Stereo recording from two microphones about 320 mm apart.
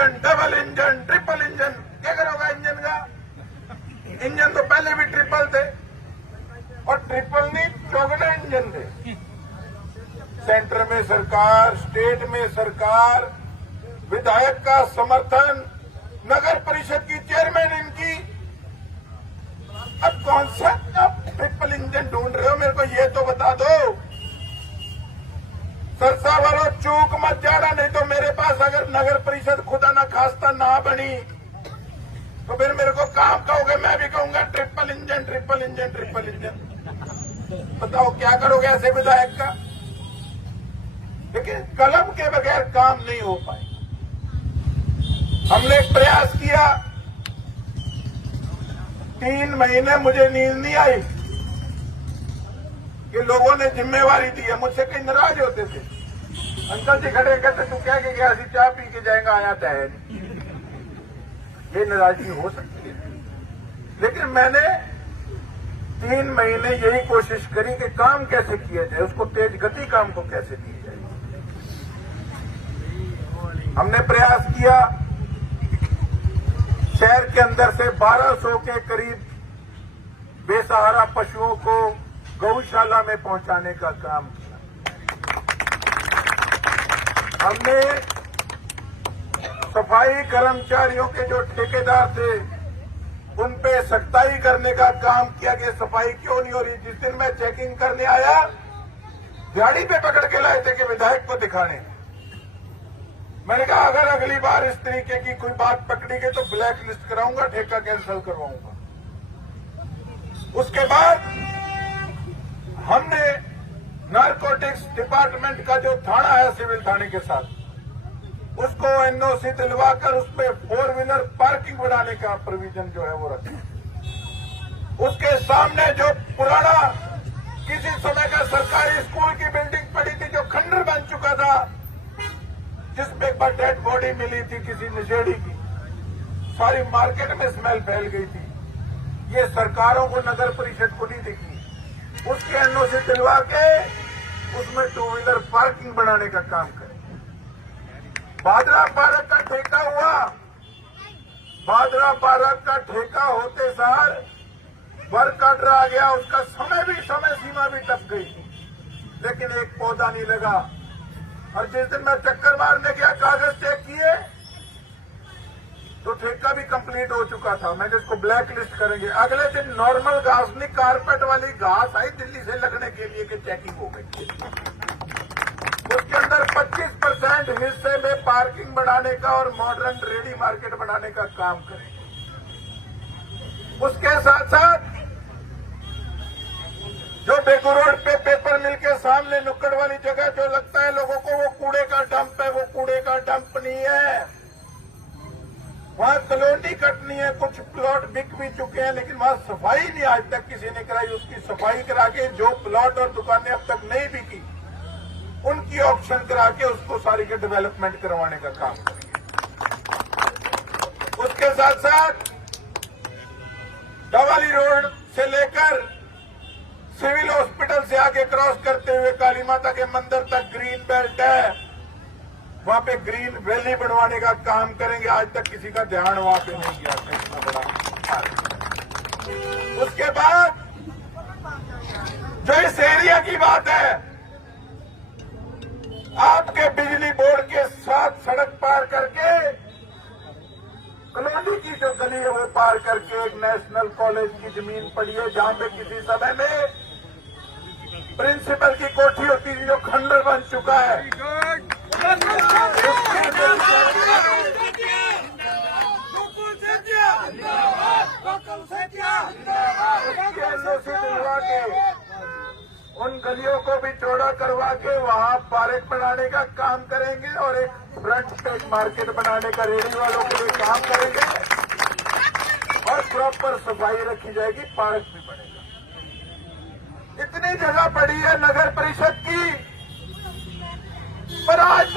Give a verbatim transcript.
Double engine triple engine क्या करोगा engine का? Engine तो पहले भी ट्रिपल थे और ट्रिपल नहीं चौगुना इंजन थे। सेंटर में सरकार, स्टेट में सरकार, विधायक का समर्थन, नगर परिषद की चेयरमैन इनकी। अब कौन सा आप ट्रिपल इंजन ढूंढ रहे हो? मेरे को ये तो बता दो। सरसा वालों चूक मत जाना, नहीं तो मेरे पास अगर नगर परिषद खुदा ना खास्ता ना बनी तो फिर मेरे को काम कहोगे, मैं भी कहूंगा triple engine triple engine triple engine. बताओ क्या करोगे ऐसे विधायक का? लेकिन कलम के बगैर काम नहीं हो पाए। हमने एक प्रयास किया, तीन महीने मुझे नींद नहीं आई कि लोगों ने जिम्मेवारी दी है। मुझसे कई नाराज होते थे, अंकल जी खड़े कहते तू क्या के गया, चाय पी के जाएगा, आया था। ये नाराजगी हो सकती है, लेकिन मैंने तीन महीने यही कोशिश करी कि काम कैसे किया जाए, उसको तेज गति काम को कैसे किया जाए। हमने प्रयास किया, शहर के अंदर से बारह सौ के करीब बेसहारा पशुओं को गौशाला में पहुंचाने का काम किया। हमने सफाई कर्मचारियों के जो ठेकेदार थे उन पे सख्ताई करने का काम किया कि सफाई क्यों नहीं हो रही। जिस दिन मैं चेकिंग करने आया, गाड़ी पे पकड़ के लाए थे कि विधायक को दिखाने। मैंने कहा अगर अगली बार इस तरीके की कोई बात पकड़ी गई तो ब्लैक लिस्ट कराऊंगा, ठेका कैंसिल करवाऊंगा। उसके बाद हमने नारकोटिक्स डिपार्टमेंट का जो थाना है सिविल थाने के साथ, उसको एनओसी दिलवाकर उस पर फोर व्हीलर पार्किंग बढ़ाने का प्रोविजन जो है वो रखा। उसके सामने जो पुराना किसी समय का सरकारी स्कूल की बिल्डिंग पड़ी थी जो खंडर बन चुका था, जिसमें एक बार डेड बॉडी मिली थी किसी नशेड़ी की, सारी मार्केट में स्मेल फैल गई थी। ये सरकारों को, नगर परिषद को नहीं दिखी। उसके एनओसी दिलवा के उसमें टू व्हीलर पार्किंग बनाने का काम करें। बादरा पार्क का ठेका हुआ, बादरा पार्क का ठेका होते सार वर्क ऑर्डर आ गया, उसका समय भी समय सीमा भी टप गई, लेकिन एक पौधा नहीं लगा। और जिस दिन मैं चक्कर मारने गया, कागज चेक किए तो ठेका भी कंप्लीट हो चुका था। मैं जिसको ब्लैक लिस्ट करेंगे। अगले दिन नॉर्मल घास नहीं, कारपेट वाली घास आई दिल्ली से लगने के लिए कि चेकिंग हो गई। उसके अंदर पच्चीस परसेंट हिस्से में पार्किंग बढ़ाने का और मॉडर्न रेडी मार्केट बनाने का काम करेंगे। उसके साथ साथ जो बेगू रोड पे पेपर मिल के सामने नुक्कड़ वाली जगह जो लगता है लोगों को वो कूड़े का डंप है, वो कूड़े का डंप नहीं है। वहां कॉलोनी कटनी है, कुछ प्लॉट बिक भी चुके हैं, लेकिन वहां सफाई नहीं आज तक किसी ने कराई। उसकी सफाई करा के जो प्लॉट और दुकानें अब तक नहीं बिकी उनकी ऑप्शन करा के उसको सारी के डेवलपमेंट करवाने का काम करेंगे। उसके साथ साथ डवाली रोड से लेकर सिविल हॉस्पिटल से आगे क्रॉस करते हुए काली माता के मंदिर तक ग्रीन बेल्ट है, वहां पे ग्रीन वैली बनवाने का काम करेंगे। आज तक किसी का ध्यान वहां पे नहीं गया, इतना बड़ा। उसके बाद जो इस एरिया की बात है, आपके बिजली बोर्ड के साथ सड़क पार करके कॉलोनी की जो गली है वो पार करके एक नेशनल कॉलेज की जमीन पड़ी है, जहां पे किसी समय में प्रिंसिपल की कोठी होती थी जो खंडर बन चुका है। उन गलियों को भी चौड़ा करवा के वहां पार्क बनाने का काम करेंगे और एक फ्रंट पे मार्केट बनाने का रेडी वालों के लिए काम करेंगे और प्रॉपर सफाई रखी जाएगी, पार्क भी बनेगा। इतनी जगह पड़ी है नगर परिषद की, पर आज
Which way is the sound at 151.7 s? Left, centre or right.
Centre.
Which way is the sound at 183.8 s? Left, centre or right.
Centre.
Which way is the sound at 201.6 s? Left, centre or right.
Centre.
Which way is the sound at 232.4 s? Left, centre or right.
Centre.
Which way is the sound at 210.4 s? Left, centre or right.
Centre.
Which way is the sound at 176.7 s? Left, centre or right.
Centre.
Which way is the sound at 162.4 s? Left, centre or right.
Centre.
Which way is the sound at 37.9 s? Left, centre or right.
Centre.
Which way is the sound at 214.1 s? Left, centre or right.
Centre.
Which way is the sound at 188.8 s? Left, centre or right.
Centre.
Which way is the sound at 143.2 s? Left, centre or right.
Centre.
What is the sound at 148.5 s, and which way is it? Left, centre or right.
Speech, centre.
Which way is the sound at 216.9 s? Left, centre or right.
Centre.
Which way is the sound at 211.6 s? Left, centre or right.
Centre.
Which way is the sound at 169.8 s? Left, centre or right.
Centre.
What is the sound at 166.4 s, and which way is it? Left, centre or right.
Speech, centre.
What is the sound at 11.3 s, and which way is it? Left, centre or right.
A man's voice, centre.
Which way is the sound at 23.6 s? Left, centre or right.
Centre.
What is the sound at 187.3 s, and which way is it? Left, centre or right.
A man's voice, centre.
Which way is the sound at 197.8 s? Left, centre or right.
Centre.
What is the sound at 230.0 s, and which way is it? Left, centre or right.
A man's voice, centre.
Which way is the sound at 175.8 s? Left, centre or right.
Centre.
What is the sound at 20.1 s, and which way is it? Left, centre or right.
A man's voice, centre.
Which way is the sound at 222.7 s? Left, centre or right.
Centre.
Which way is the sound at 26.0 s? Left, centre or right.
Centre.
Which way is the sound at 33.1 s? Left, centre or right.
Centre.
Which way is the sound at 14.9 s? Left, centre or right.
Centre.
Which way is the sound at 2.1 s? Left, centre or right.
Centre.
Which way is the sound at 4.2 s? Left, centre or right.
Centre.